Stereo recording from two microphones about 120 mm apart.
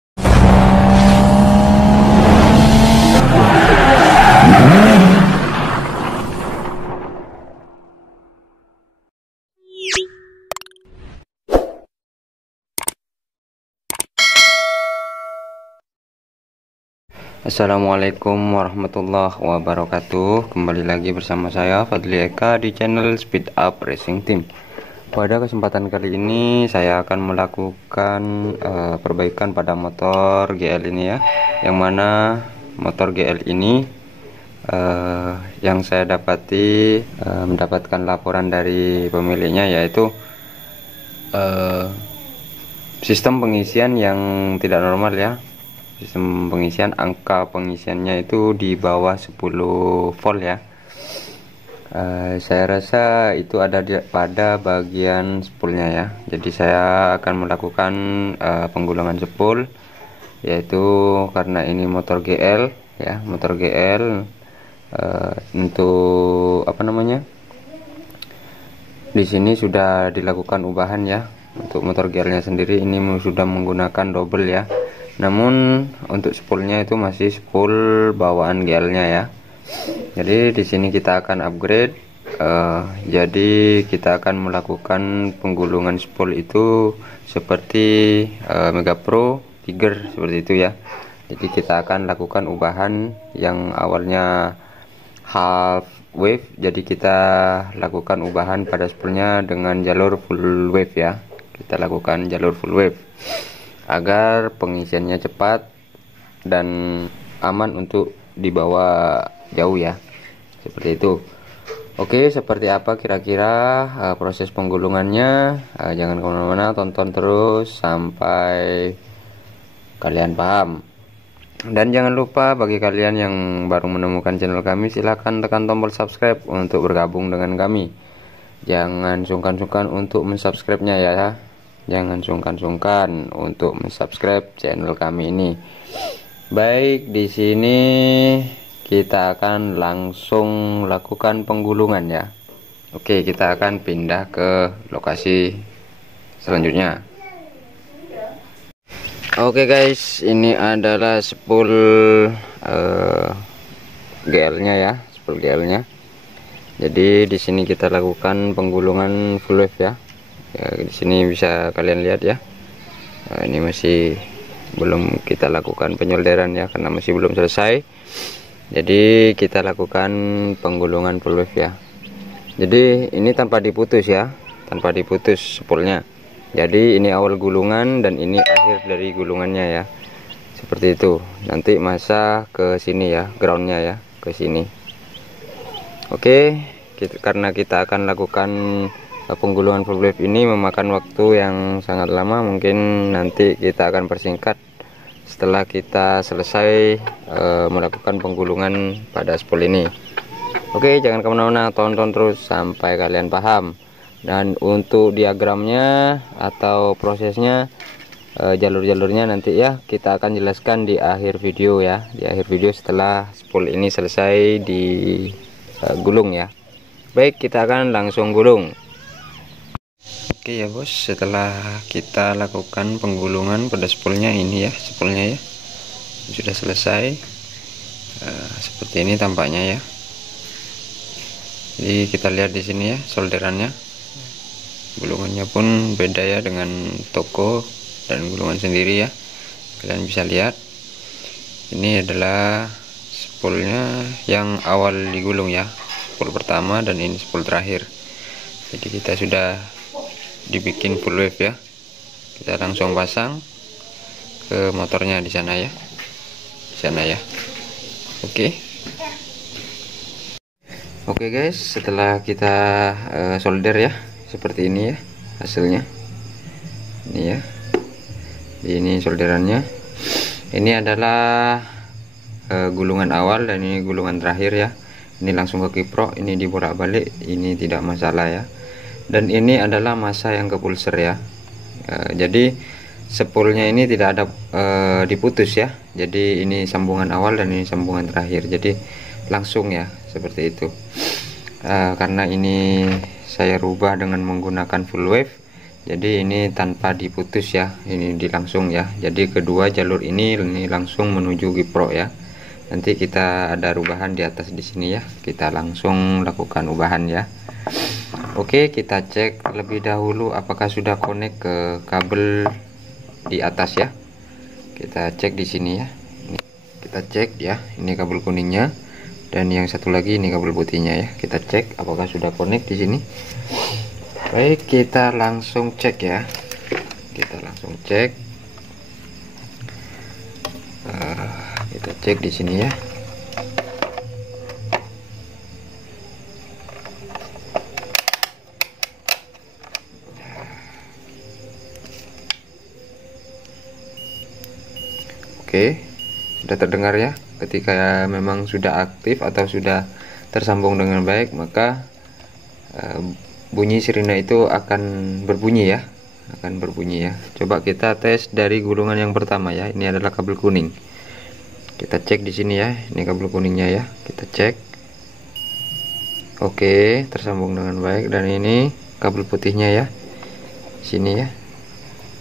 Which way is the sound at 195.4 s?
15° left (ahead or behind).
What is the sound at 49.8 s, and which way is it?
Speech, centre (ahead or behind).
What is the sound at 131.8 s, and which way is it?
Speech, 45° left (ahead or behind).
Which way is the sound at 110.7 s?
55° left (ahead or behind).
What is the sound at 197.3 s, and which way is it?
Speech, 35° left (ahead or behind).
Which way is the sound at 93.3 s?
30° left (ahead or behind).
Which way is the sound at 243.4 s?
15° right (ahead or behind).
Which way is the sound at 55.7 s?
20° left (ahead or behind).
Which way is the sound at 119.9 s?
45° left (ahead or behind).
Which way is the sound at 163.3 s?
5° right (ahead or behind).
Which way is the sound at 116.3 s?
35° left (ahead or behind).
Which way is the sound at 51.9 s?
25° left (ahead or behind).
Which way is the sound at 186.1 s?
25° left (ahead or behind).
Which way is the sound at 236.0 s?
Centre (ahead or behind).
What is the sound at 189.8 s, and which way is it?
Speech, 25° left (ahead or behind).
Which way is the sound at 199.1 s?
20° right (ahead or behind).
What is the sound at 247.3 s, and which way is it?
Speech, 25° right (ahead or behind).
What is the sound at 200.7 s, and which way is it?
Speech, 20° left (ahead or behind).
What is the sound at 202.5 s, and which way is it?
Speech, 35° left (ahead or behind).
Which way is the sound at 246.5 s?
25° right (ahead or behind).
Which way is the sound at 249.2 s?
5° left (ahead or behind).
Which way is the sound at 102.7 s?
15° left (ahead or behind).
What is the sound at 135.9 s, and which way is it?
Speech, 50° left (ahead or behind).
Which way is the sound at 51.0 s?
30° left (ahead or behind).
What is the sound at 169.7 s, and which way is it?
Speech, 20° left (ahead or behind).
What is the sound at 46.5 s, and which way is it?
Speech, 20° left (ahead or behind).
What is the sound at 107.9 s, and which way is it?
Speech, 60° left (ahead or behind).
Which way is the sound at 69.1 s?
30° left (ahead or behind).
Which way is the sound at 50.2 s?
10° left (ahead or behind).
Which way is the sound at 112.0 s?
40° left (ahead or behind).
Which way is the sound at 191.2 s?
20° left (ahead or behind).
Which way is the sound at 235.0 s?
20° right (ahead or behind).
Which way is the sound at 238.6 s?
5° left (ahead or behind).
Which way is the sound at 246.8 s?
Centre (ahead or behind).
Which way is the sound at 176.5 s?
25° left (ahead or behind).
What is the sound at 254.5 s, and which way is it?
Speech, 20° right (ahead or behind).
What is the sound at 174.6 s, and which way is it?
Speech, 10° left (ahead or behind).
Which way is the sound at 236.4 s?
15° right (ahead or behind).